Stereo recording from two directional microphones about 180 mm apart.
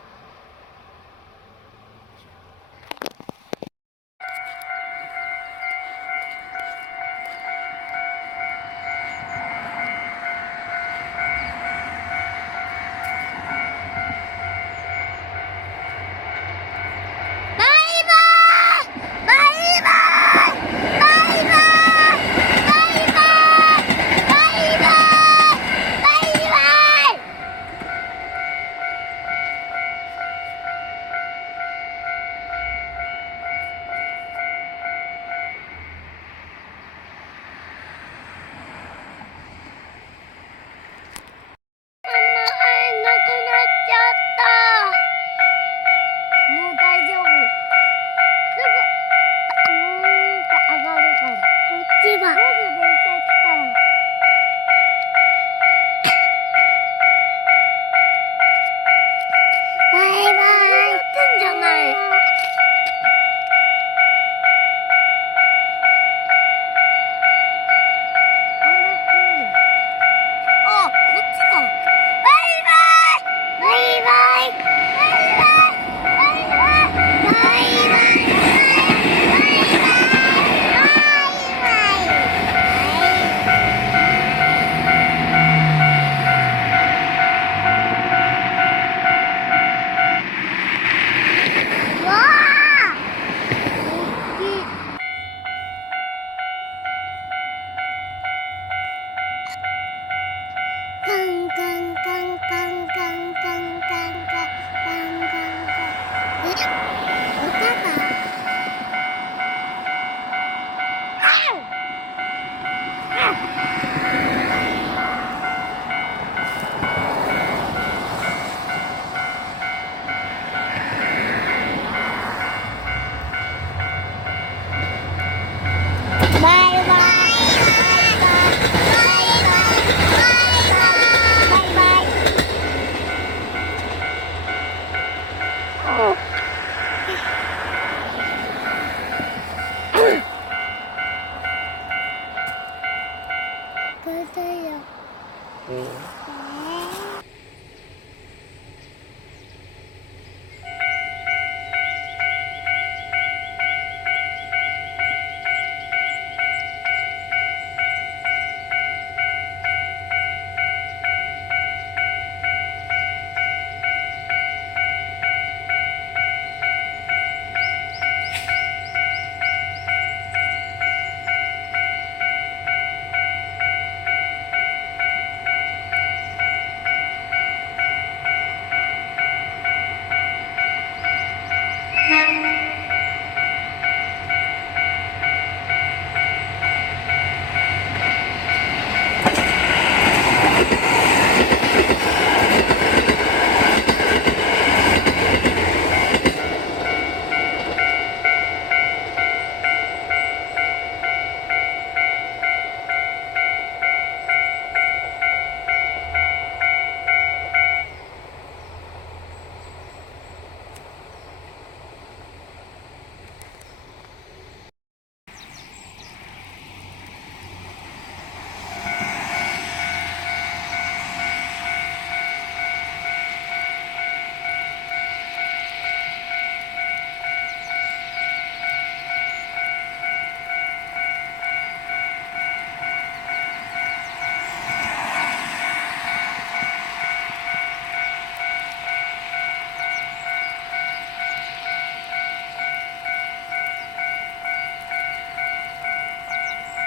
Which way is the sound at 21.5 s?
15° right (ahead or behind).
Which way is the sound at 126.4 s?
30° right (ahead or behind).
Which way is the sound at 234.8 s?
10° left (ahead or behind).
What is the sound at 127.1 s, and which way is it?
Music, 40° left (ahead or behind).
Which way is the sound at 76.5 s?
20° left (ahead or behind).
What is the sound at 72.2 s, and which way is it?
Music, 10° left (ahead or behind).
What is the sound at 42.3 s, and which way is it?
Music, 25° right (ahead or behind).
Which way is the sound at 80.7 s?
30° right (ahead or behind).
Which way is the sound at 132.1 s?
90° left.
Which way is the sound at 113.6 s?
50° right (ahead or behind).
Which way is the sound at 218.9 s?
15° left (ahead or behind).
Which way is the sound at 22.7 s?
25° right (ahead or behind).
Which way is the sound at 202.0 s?
Centre (ahead or behind).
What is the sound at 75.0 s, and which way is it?
Music, 15° left (ahead or behind).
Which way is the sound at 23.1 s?
25° right (ahead or behind).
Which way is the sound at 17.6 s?
25° right (ahead or behind).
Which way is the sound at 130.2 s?
25° left (ahead or behind).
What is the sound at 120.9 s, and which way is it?
Music, 55° right (ahead or behind).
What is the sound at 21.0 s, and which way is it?
Vehicle, 15° right (ahead or behind).